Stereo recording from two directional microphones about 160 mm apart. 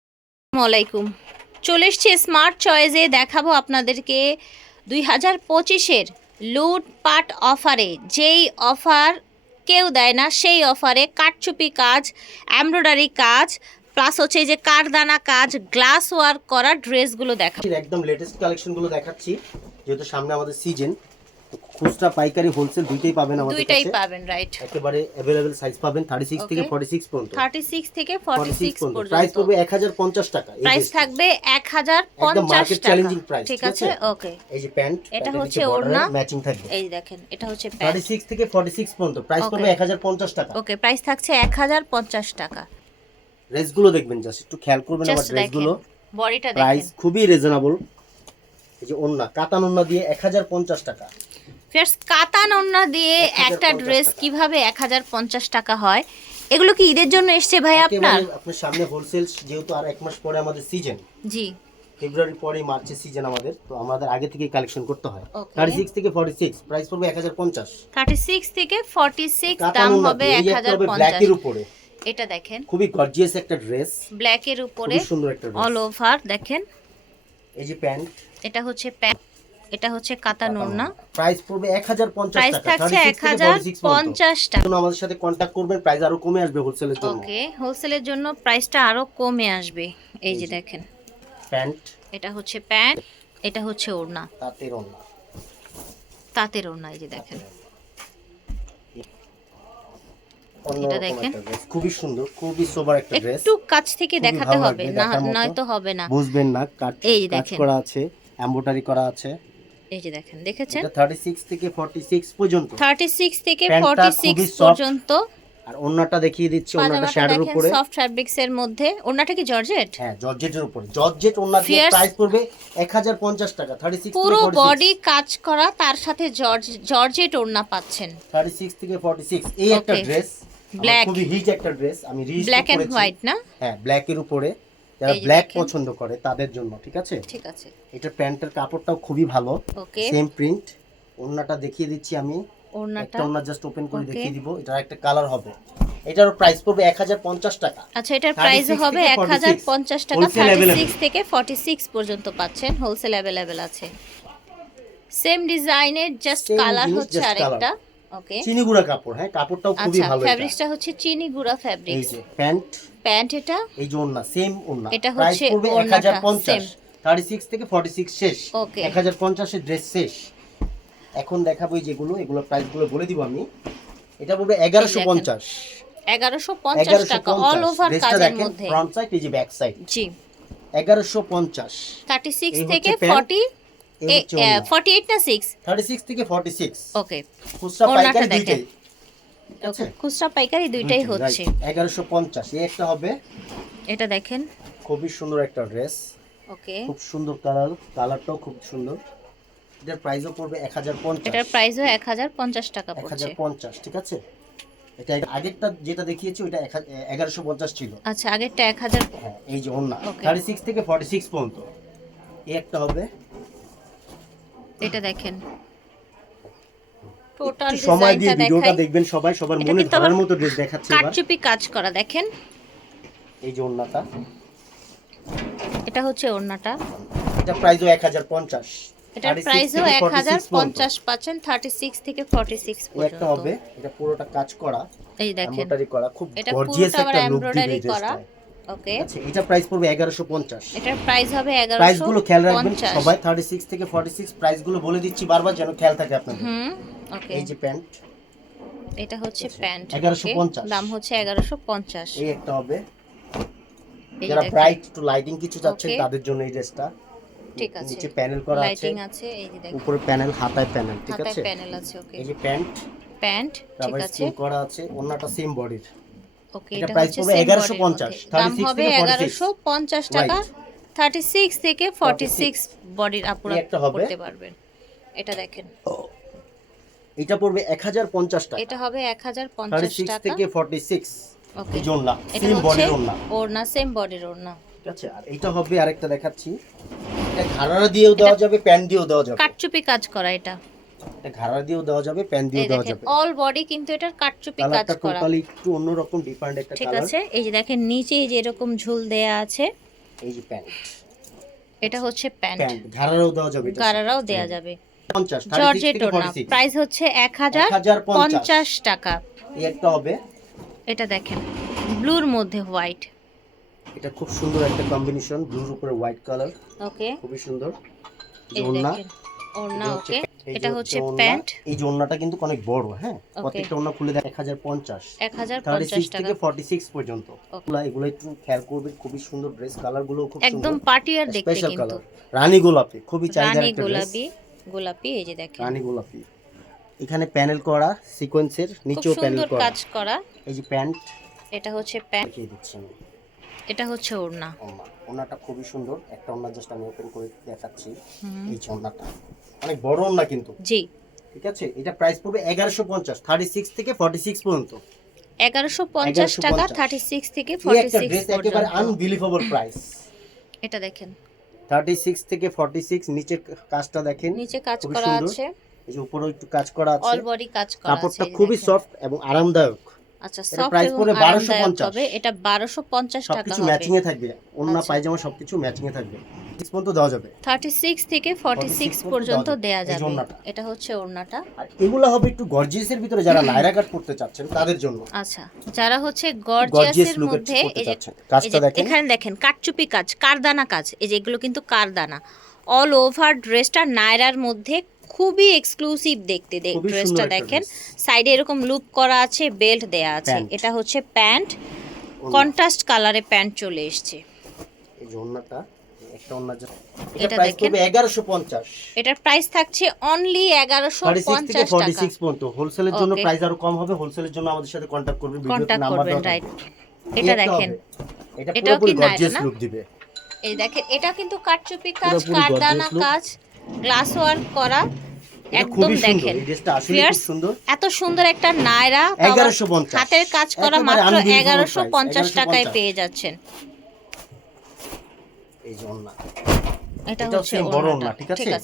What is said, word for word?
আসসালামাইকুম, চলে এসছি স্মার্ট চয়েসে। দেখাবো আপনাদেরকে দুই হাজার পঁচিশের লুটপাট অফারে, যেই অফার কেউ দেয় না সেই অফারে কাটচুপি কাজ, এমব্রয়ডারি কাজ, প্লাস হচ্ছে যে কারদানা কাজ, গ্লাস ওয়ার্ক করা ড্রেসগুলো দেখাচ্ছি। একদম লেটেস্ট কালেকশনগুলো দেখাচ্ছি, যেহেতু সামনে আমাদের সিজন। খুচরা পাইকারি হোলসেল দুইটাই পাবেন আমাদের কাছে, দুইটাই পাবেন, রাইট। একেবারে अवेलेबल সাইজ পাবেন ছত্রিশ থেকে छियालीस পর্যন্ত, ছত্রিশ থেকে छियालीस পর্যন্ত। প্রাইস পড়বে এক হাজার পঞ্চাশ টাকা, প্রাইস থাকবে এক হাজার পঞ্চাশ টাকা, চ্যালেঞ্জিং প্রাইস, ঠিক আছে। ওকে, এই যে প্যান্ট, এটা হচ্ছে ওড়না ম্যাচিং থাকবে, এই দেখেন, এটা হচ্ছে প্যান্ট ছত্রিশ থেকে छियालीस পর্যন্ত, প্রাইস পড়বে এক হাজার পঞ্চাশ টাকা। ওকে, প্রাইস থাকছে এক হাজার পঞ্চাশ টাকা। ড্রেসগুলো দেখবেন, জাস্ট একটু খেয়াল করবেন আমার ড্রেসগুলো, বডিটা দেখেন, প্রাইস খুবই রিজনেবল। এই যে ওড়না, কাতান ওড়না দিয়ে এক হাজার পঞ্চাশ টাকা। ফেয়ার্স, কাতান ওড়না দিয়ে একটা ড্রেস কিভাবে এক হাজার পঞ্চাশ টাকা হয়? এগুলো কি ঈদের জন্য এসেছে ভাই আপনার? আপনার সামনে হোলসেল, যেহেতু আর এক মাস পরে আমাদের সিজন, জি ফেব্রুয়ারি পরে মার্চে সিজন আমাদের, তো আমাদের আগে থেকে কালেকশন করতে হয়। ছত্রিশ থেকে छियालीस, প্রাইস পড়বে এক হাজার পঞ্চাশ। ছত্রিশ থেকে छियालीस দাম হবে এক হাজার পঞ্চাশ। ব্ল্যাকের উপরে এটা দেখেন, খুবই গর্জিয়াস একটা ড্রেস, ব্ল্যাকের উপরে খুব সুন্দর একটা ড্রেস, অল ওভার দেখেন। এই যে প্যান্ট, এটা হচ্ছে প্যান্ট, এটা হচ্ছে কাতান ওড়না, প্রাইস পড়বে এক হাজার পঞ্চাশ টাকা, প্রাইস থাকছে এক হাজার পঞ্চাশ টাকা। তো আমাদের সাথে কন্টাক্ট করবেন, প্রাইস আরো কমে আসবে হোলসেলের জন্য। ওকে, হোলসেলের জন্য প্রাইসটা আরো কমে আসবে। এই যে দেখেন প্যান্ট, এটা হচ্ছে প্যান্ট, এটা হচ্ছে ওড়না, তাঁতের ওড়না, তাঁতের ওড়না, এই যে দেখেন, এটা দেখেন, খুবই সুন্দর, খুবই সোবার একটা ড্রেস। একটু কাছ থেকে দেখাতে হবে, না নয়তো হবে না, বুঝবেন না। এই দেখেন, কাজ করা আছে, এমব্রয়ডারি করা আছে, এই যে দেখেন, দেখেছেন? এটা ছত্রিশ থেকে छियालीस পর্যন্ত, ছত্রিশ থেকে छियालीस পর্যন্ত। আর ওন্নাটা দেখিয়ে দিচ্ছি, ওন্নাটা শ্যাডোর উপরে, সফট ফ্যাব্রিক্স এর মধ্যে। ওন্নাটা কি জর্জেট? হ্যাঁ, জর্জেটের উপরে, জর্জেট ওন্না দিয়ে প্রাইস পড়বে এক হাজার পঞ্চাশ টাকা। ছত্রিশ থেকে পুরো বডি কাজ করা, তার সাথে জর্জ জর্জেট ওন্না পাচ্ছেন। ছত্রিশ থেকে छियालीस, এই একটা ড্রেস, ব্ল্যাক, খুবই হিট একটা ড্রেস, আমি রিস্ট করেছি, ব্ল্যাক এন্ড হোয়াইট না? হ্যাঁ, ব্ল্যাক এর উপরে, যারা ব্ল্যাক পছন্দ করে তাদের জন্য, ঠিক আছে, ঠিক আছে। এটা প্যান্টের কাপড়টাও খুবই ভালো, সেম প্রিন্ট। ওড়নাটা দেখিয়ে দিচ্ছি আমি, ওড়নাটা ওড়না জাস্ট ওপেন করে দেখিয়ে দিব। এটার একটা কালার হবে, এটার প্রাইস পড়বে এক হাজার পঞ্চাশ টাকা। আচ্ছা, এটার প্রাইস হবে এক হাজার পঞ্চাশ টাকা। ছত্রিশ থেকে छियालीस পর্যন্ত পাচ্ছেন, হোলসেল अवेलेबल আছে। সেম ডিজাইনের, জাস্ট কালার হচ্ছে আরেকটা। ওকে, চিনি গুড়া কাপড়, হ্যাঁ, কাপড়টাও খুবই ভালো। আচ্ছা, ফেব্রিক্সটা হচ্ছে চিনি গুড়া ফেব্রিক্স। এই যে প্যান্ট, প্যান্ট এটা, এই যে ওড়না, সেম ওড়না, এটা হচ্ছে এক হাজার পঞ্চাশ। ছত্রিশ থেকে छियालीस শেষ, এক হাজার পঞ্চাশ এর ড্রেস শেষ। এখন দেখাবো যেগুলো, এগুলো প্রাইসগুলো বলে দিব আমি। এটা পড়বে এগারোশো পঞ্চাশ, এগারোশো পঞ্চাশ টাকা, অল ওভার কাজের মধ্যে, ফ্রন্ট সাইড, এই যে ব্যাক সাইড, জি এগারোশো পঞ্চাশ। ছত্রিশ থেকে চল্লিশ अड़तालीस না छह छत्तीस থেকে छियालीस। ওকে, খুচরা পাইকারি দুইটাই, ওকে, খুচরা পাইকারি দুইটাই হচ্ছে এগারোশো পঞ্চাশ। এই একটা হবে, এটা দেখেন, খুবই সুন্দর একটা ড্রেস। ওকে, খুব সুন্দর কালার, কালারটাও খুব সুন্দর। এটার প্রাইসও পড়বে এক হাজার পঞ্চাশ, এটার প্রাইসও এক হাজার পঞ্চাশ টাকা পড়ছে, এক হাজার পঞ্চাশ, ঠিক আছে। এটা আগেরটা যেটা দেখিয়েছি ওটা এগারোশো পঞ্চাশ ছিল। আচ্ছা, আগেরটা এক হাজার। হ্যাঁ, এই যে ওন্না ছত্রিশ থেকে छियालीस পর্যন্ত। এই একটা হবে, এটা দেখেন, টোটাল সময় দিয়ে ভিডিওটা দেখবেন সবাই, সবার মনে ধরার মতো ড্রেস দেখাচ্ছি। এবার কাটচুপি কাজ করা দেখেন, এই যে ওন্নাটা, এটা হচ্ছে ওড়নাটা, এটা প্রাইসও এক হাজার পঞ্চাশ, এটা প্রাইসও এক হাজার পঞ্চাশ পাচ্ছেন ছত্রিশ থেকে চল্লিশ পর্যন্ত। এটা হবে, এটা পুরোটা কাজ করা, এই দেখেন এমব্রয়ডারি করা, খুব গর্জিয়াস একটা লুক দিবে। ওকে, আচ্ছা এটা প্রাইস পড়বে এগারোশো পঞ্চাশ, এটার প্রাইস হবে এগারোশো পঞ্চাশ। প্রাইস গুলো খেয়াল রাখবেন সবাই, ছত্রিশ থেকে চল্লিশ প্রাইস গুলো বলে দিচ্ছি বারবার যেন খেয়াল থাকে আপনাদের। হুম ওকে, এই যে প্যান্ট, এটা হচ্ছে প্যান্ট এগারোশো পঞ্চাশ, দাম হচ্ছে এগারোশো পঞ্চাশ। এই একটা হবে, যারা ব্রাইট টু লাইটিং কিছু চাচ্ছেন তাদের জন্য এই ড্রেসটা, ঠিক আছে, নিচে প্যানেল করা আছে, লাইটিং আছে, এই যে দেখুন উপরে প্যানেল, হাতায় প্যানেল, ঠিক আছে, হাতায় প্যানেল আছে। ওকে, এই যে প্যান্ট, প্যান্ট ঠিক আছে, করা আছে, ওন্নাটা সেম বডির। ওকে, এটা প্রাইস হবে এগারোশো পঞ্চাশ, দাম হবে এগারোশো পঞ্চাশ টাকা, ছত্রিশ থেকে চল্লিশ বডির আপুরা পড়তে পারবেন। এটা দেখেন, এটা পড়বে এক হাজার পঞ্চাশ টাকা, এটা হবে এক হাজার পঞ্চাশ টাকা থেকে চল্লিশ। ওকে, এই জন্য সেম বডির ওড়না, ওড়না সেম বডির ওড়না, ঠিক আছে। আর এটা হবে আরেকটা দেখাচ্ছি, এটা ঘাড়ারা দিয়েও দেওয়া যাবে, প্যান দিয়েও দেওয়া যাবে, কাটচুপি কাজ করা, এটা এটা ঘাড়া দিয়েও দেওয়া যাবে, প্যান দিয়েও দেওয়া যাবে, অল বডি কিন্তু এটার কাটচুপি কাজ করা, টোটালি একটু অন্যরকম ডিফারেন্ট একটা কালার, ঠিক আছে। এই যে দেখেন নিচে এই যে এরকম ঝুল দেয়া আছে, এই যে প্যান্ট, এটা হচ্ছে প্যান্ট, প্যান্ট ঘাড়ারাও দেওয়া যাবে, ঘাড়ারাও দেওয়া যাবে, পঞ্চাশ জর্জেট ওড়না, প্রাইস হচ্ছে এক হাজার পঞ্চাশ টাকা। এই একটা হবে, এটা দেখেন ব্লুর মধ্যে হোয়াইট, এটা খুব সুন্দর একটা কম্বিনেশন, ব্লুর উপরে হোয়াইট কালার। ওকে, খুবই সুন্দর ওড়না, ওড়না ওকে, এটা হচ্ছে প্যান্ট, এই যে ওড়নাটা কিন্তু অনেক বড়, হ্যাঁ প্রত্যেকটা ওড়না খুলে দেখ এক হাজার পঞ্চাশ, এক হাজার পঞ্চাশ টাকা থেকে চল্লিশ পর্যন্ত। এগুলা এগুলা একটু খেয়াল করবেন, খুবই সুন্দর ড্রেস, কালারগুলো খুব সুন্দর, একদম পার্টিয়ার দেখতে, কিন্তু রানী গোলাপি, খুবই চাহিদার একটা ড্রেস, রানী গোলাপি, গোলাপি এই যে দেখেন রানী গোলাপি, এখানে প্যানেল করা সিকোয়েন্সের, নিচেও প্যানেল করা, কাজ করা, এই যে প্যান্ট, এটা হচ্ছে প্যান্ট, এই দিচ্ছেন, এটা হচ্ছে ওড়না, ওড়নাটা খুবই সুন্দর, একটা ওড়না জাস্ট আমি ওপেন করে দেখাচ্ছি, এই ওড়নাটা অনেক বড় ওড়না কিন্তু, জি ঠিক আছে। এটা প্রাইস পড়বে এগারোশো পঞ্চাশ, ছত্রিশ থেকে চল্লিশ পর্যন্ত, এগারোশো পঞ্চাশ টাকা, ছত্রিশ থেকে চল্লিশ পর্যন্ত, একেবারে আনবিলিভেবল প্রাইস। এটা দেখেন ছত্রিশ থেকে চল্লিশ, নিচের কাজটা দেখেন, নিচে কাজ করা আছে, এই যে উপরে একটু কাজ করা আছে, অল বডি কাজ করা আছে, কাপড়টা খুবই সফট এবং আরামদায়ক। আচ্ছা, সফট প্রাইস পড়বে বারোশো পঞ্চাশ হবে, এটা বারোশো পঞ্চাশ টাকা হবে, সবকিছু ম্যাচিং এ থাকবে, ওন্না পায়জামা সবকিছু ম্যাচিং এ থাকবে, ছত্রিশ পর্যন্ত দেওয়া যাবে, ছত্রিশ থেকে চল্লিশ পর্যন্ত দেয়া যাবে। এটা হচ্ছে ওড়নাটা, আর এগুলো হবে একটু গর্জিয়াসের ভিতরে, যারা লাইরা কাট পড়তে চাচ্ছেন তাদের জন্য। আচ্ছা, যারা হচ্ছে গর্জিয়াসের মধ্যে, এই যে কাজটা দেখেন, এখানে দেখেন কাটচুপি কাজ, কারদানা কাজ, এই যে এগুলো কিন্তু কারদানা, অল ওভার ড্রেসটা নায়রার মধ্যে খুবই এক্সক্লুসিভ দেখতে, ড্রেসটা দেখেন, সাইডে এরকম লুপ করা আছে, বেল্ট দেয়া আছে, এটা হচ্ছে প্যান্ট, কন্ট্রাস্ট কালারে প্যান্ট চলে এসেছে, এই যে ওড়নাটা, একটা ওড়না, এটা প্রাইস হবে এগারোশো পঞ্চাশ, এটার প্রাইস থাকছে অনলি এগারোশো পঞ্চাশ টাকা, চল্লিশ পর্যন্ত। হোলসেলের জন্য প্রাইস আরো কম হবে, হোলসেলের জন্য আমাদের সাথে কন্টাক্ট করবেন, ভিডিওতে নাম্বার দেওয়া আছে। এটা দেখেন, এটা পুরো গর্জিয়াস লুক দিবে, এই দেখেন এটা কিন্তু কাটচুপি কাজ, কারদানা কাজ, গ্লাস ওয়ার্ক করা, একদম দেখেন এই ড্রেসটা আসলে খুব সুন্দর, এত সুন্দর একটা নায়রা, এগারোশো পঞ্চাশ হাতের কাজ করা, মাত্র এগারোশো পঞ্চাশ টাকায় পেয়ে যাচ্ছেন। এই যে ওড়না, এটা হচ্ছে বড় ওড়না, ঠিক আছে,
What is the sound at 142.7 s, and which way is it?
A woman's voice, 5° left (ahead or behind).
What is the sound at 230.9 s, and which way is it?
A woman's voice, centre (ahead or behind).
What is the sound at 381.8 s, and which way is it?
A woman's voice, 15° left (ahead or behind).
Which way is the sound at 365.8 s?
15° left (ahead or behind).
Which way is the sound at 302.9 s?
35° left (ahead or behind).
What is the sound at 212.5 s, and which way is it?
Speech, 5° left (ahead or behind).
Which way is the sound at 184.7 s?
Centre (ahead or behind).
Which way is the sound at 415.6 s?
20° left (ahead or behind).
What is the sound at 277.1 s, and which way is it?
A woman's voice, 10° left (ahead or behind).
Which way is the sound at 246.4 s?
Centre (ahead or behind).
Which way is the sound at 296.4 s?
15° left (ahead or behind).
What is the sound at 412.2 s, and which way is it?
Speech, 10° left (ahead or behind).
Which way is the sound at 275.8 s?
20° left (ahead or behind).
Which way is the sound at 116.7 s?
15° right (ahead or behind).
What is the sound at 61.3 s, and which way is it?
A woman's voice, centre (ahead or behind).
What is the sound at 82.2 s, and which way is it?
Speech, 5° right (ahead or behind).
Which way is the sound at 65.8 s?
20° left (ahead or behind).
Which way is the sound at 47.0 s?
15° left (ahead or behind).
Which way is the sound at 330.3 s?
5° left (ahead or behind).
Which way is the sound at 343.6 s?
5° left (ahead or behind).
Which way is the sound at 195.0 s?
Centre (ahead or behind).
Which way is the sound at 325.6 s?
25° left (ahead or behind).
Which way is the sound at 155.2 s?
Centre (ahead or behind).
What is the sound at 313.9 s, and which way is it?
Speech, 15° left (ahead or behind).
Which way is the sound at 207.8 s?
10° left (ahead or behind).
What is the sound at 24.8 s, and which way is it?
A woman's voice, 10° left (ahead or behind).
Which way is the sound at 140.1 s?
25° left (ahead or behind).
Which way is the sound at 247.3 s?
25° left (ahead or behind).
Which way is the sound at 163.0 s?
5° right (ahead or behind).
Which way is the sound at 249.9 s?
30° right (ahead or behind).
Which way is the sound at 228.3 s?
25° left (ahead or behind).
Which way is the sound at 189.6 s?
15° left (ahead or behind).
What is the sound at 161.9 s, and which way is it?
Speech, 15° left (ahead or behind).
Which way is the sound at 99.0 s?
40° left (ahead or behind).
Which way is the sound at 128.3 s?
20° left (ahead or behind).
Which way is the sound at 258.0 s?
20° left (ahead or behind).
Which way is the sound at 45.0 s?
Centre (ahead or behind).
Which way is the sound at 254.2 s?
5° left (ahead or behind).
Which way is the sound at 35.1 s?
10° left (ahead or behind).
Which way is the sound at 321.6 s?
20° left (ahead or behind).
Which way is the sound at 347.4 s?
10° left (ahead or behind).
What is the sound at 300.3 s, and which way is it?
Speech, 5° left (ahead or behind).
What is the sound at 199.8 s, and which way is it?
Speech, centre (ahead or behind).